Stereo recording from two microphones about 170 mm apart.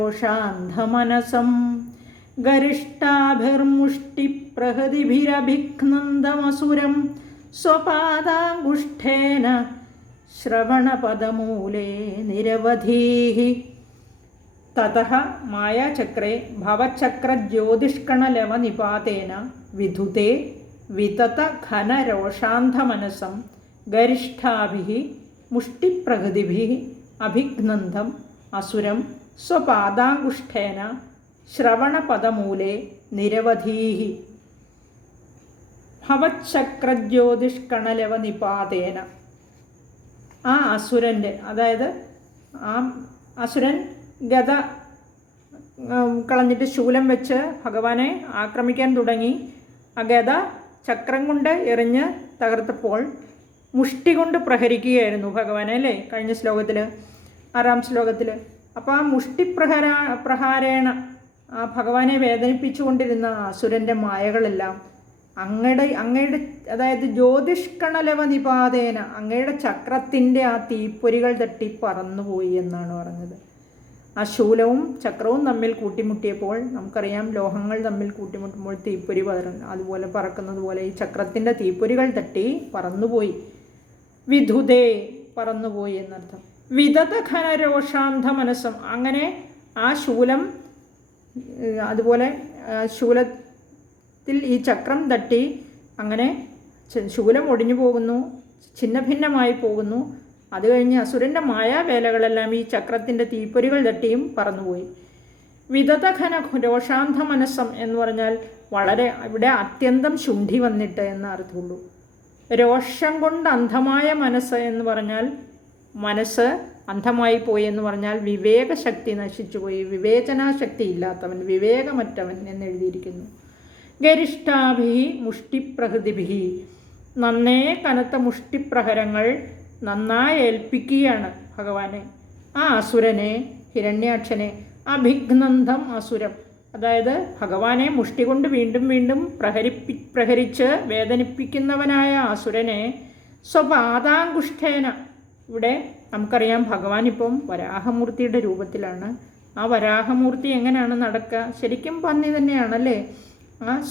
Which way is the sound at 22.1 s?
25° left (ahead or behind).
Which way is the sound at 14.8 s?
25° left (ahead or behind).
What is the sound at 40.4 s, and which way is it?
Speech, 25° left (ahead or behind).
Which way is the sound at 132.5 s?
15° left (ahead or behind).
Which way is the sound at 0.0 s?
20° left (ahead or behind).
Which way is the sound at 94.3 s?
15° left (ahead or behind).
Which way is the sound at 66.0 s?
20° left (ahead or behind).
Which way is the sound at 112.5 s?
20° left (ahead or behind).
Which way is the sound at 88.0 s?
20° left (ahead or behind).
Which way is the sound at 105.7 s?
20° left (ahead or behind).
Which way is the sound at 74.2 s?
20° left (ahead or behind).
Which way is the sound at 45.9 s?
15° left (ahead or behind).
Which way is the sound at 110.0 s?
15° left (ahead or behind).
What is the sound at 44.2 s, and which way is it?
A woman's voice, 20° left (ahead or behind).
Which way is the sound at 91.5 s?
15° left (ahead or behind).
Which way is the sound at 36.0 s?
30° left (ahead or behind).